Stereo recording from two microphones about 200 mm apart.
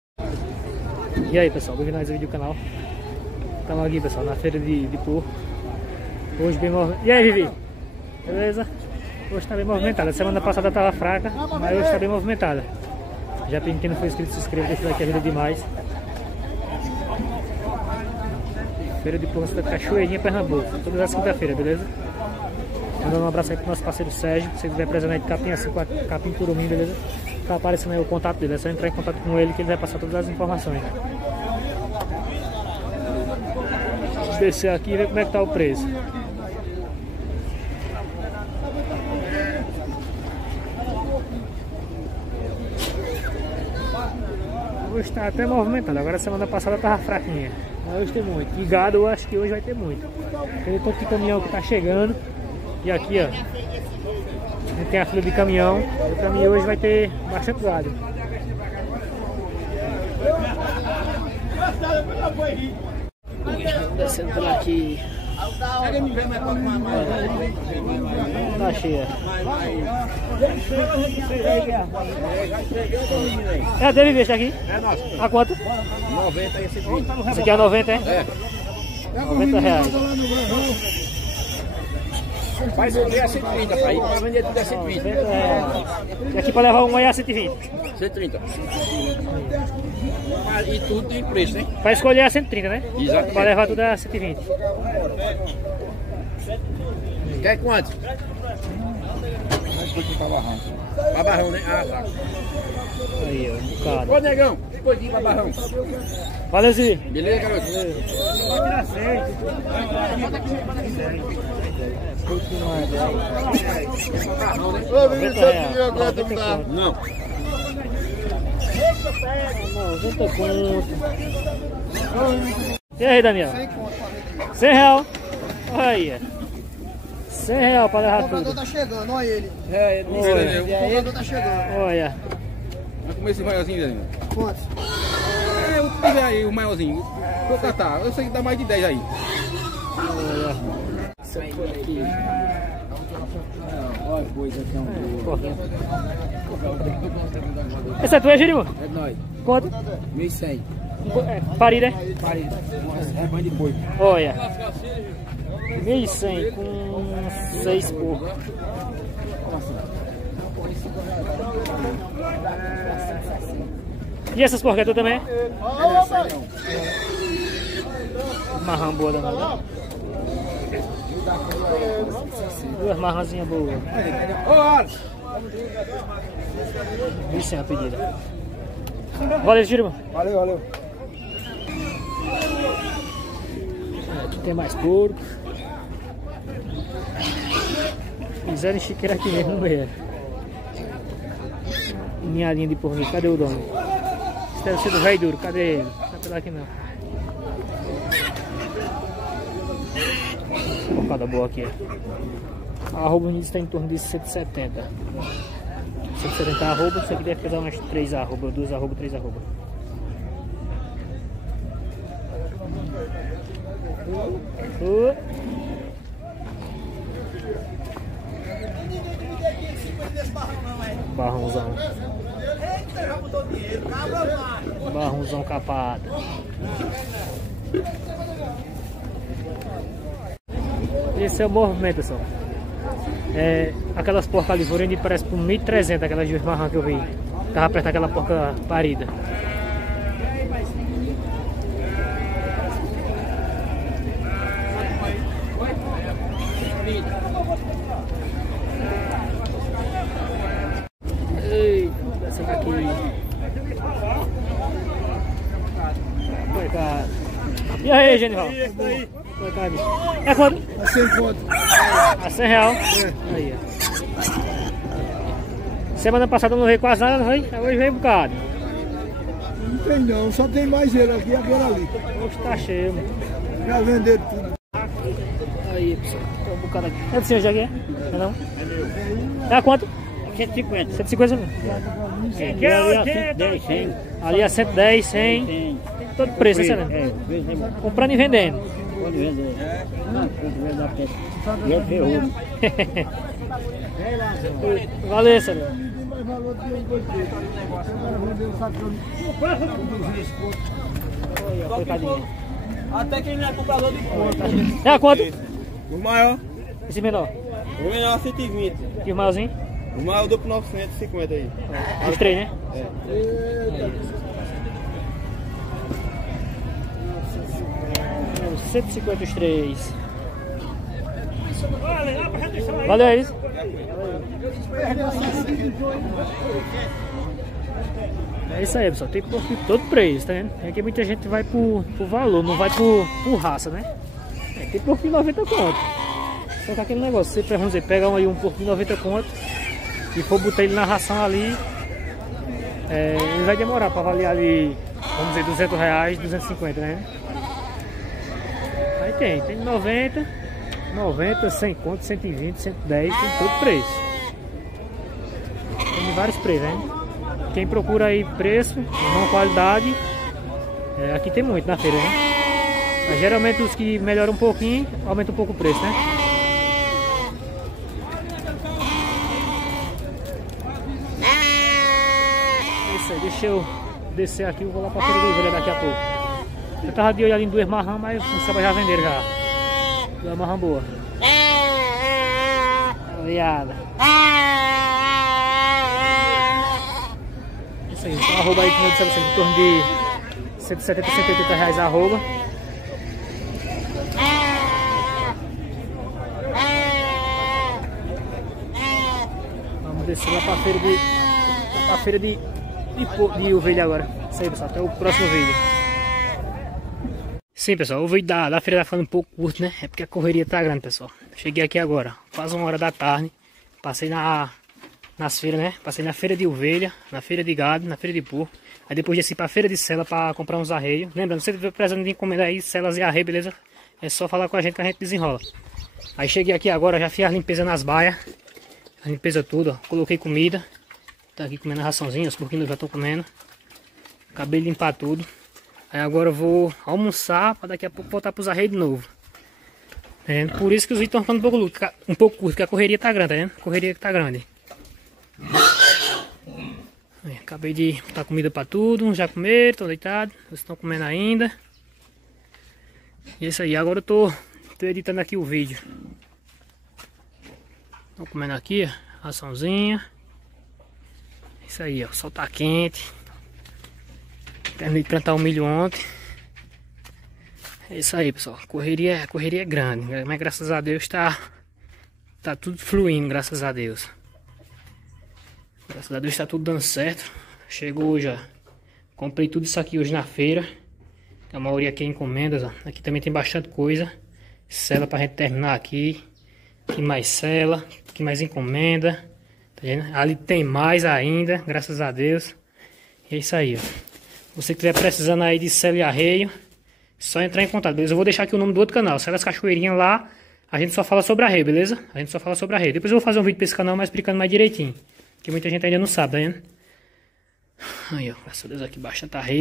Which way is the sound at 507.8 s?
5° left (ahead or behind).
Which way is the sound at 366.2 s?
35° right (ahead or behind).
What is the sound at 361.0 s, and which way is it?
Speech, centre (ahead or behind).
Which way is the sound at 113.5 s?
50° right (ahead or behind).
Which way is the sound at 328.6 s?
10° left (ahead or behind).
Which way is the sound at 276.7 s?
15° left (ahead or behind).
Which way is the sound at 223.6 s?
15° right (ahead or behind).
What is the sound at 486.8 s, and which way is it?
Speech, 5° right (ahead or behind).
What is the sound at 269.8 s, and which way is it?
Speech, 55° right (ahead or behind).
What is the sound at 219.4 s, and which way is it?
Speech, 20° right (ahead or behind).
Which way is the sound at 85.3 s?
10° left (ahead or behind).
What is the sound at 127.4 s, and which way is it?
Speech, 20° left (ahead or behind).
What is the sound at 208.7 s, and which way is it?
Speech, 10° left (ahead or behind).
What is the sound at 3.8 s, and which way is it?
Speech, 5° right (ahead or behind).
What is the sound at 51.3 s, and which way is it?
Speech, 15° left (ahead or behind).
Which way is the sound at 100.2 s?
50° right (ahead or behind).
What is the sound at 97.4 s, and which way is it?
Speech, 50° left (ahead or behind).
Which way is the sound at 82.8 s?
55° left (ahead or behind).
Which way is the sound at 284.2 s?
Centre (ahead or behind).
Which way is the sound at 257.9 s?
10° left (ahead or behind).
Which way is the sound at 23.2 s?
10° left (ahead or behind).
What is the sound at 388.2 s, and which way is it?
Speech, 40° left (ahead or behind).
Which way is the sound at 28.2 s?
Centre (ahead or behind).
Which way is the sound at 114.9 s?
5° left (ahead or behind).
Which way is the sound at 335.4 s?
30° left (ahead or behind).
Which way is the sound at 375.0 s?
15° right (ahead or behind).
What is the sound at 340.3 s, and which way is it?
Speech, 5° right (ahead or behind).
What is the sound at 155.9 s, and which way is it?
Speech, 5° right (ahead or behind).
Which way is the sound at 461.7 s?
10° left (ahead or behind).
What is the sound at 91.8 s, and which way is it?
Speech, 5° left (ahead or behind).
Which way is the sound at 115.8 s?
Centre (ahead or behind).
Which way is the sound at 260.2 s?
5° right (ahead or behind).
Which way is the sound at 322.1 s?
40° left (ahead or behind).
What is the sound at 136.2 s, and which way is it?
Speech, 60° left (ahead or behind).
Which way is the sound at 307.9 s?
35° right (ahead or behind).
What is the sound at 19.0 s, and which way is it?
Speech, 5° right (ahead or behind).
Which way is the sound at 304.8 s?
Centre (ahead or behind).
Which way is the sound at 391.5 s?
20° right (ahead or behind).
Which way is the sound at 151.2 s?
5° right (ahead or behind).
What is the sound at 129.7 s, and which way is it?
Speech, 45° right (ahead or behind).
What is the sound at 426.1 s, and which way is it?
Speech, 20° left (ahead or behind).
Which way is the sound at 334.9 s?
10° left (ahead or behind).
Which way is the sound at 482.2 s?
15° left (ahead or behind).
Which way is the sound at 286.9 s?
55° left (ahead or behind).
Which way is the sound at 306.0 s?
50° right (ahead or behind).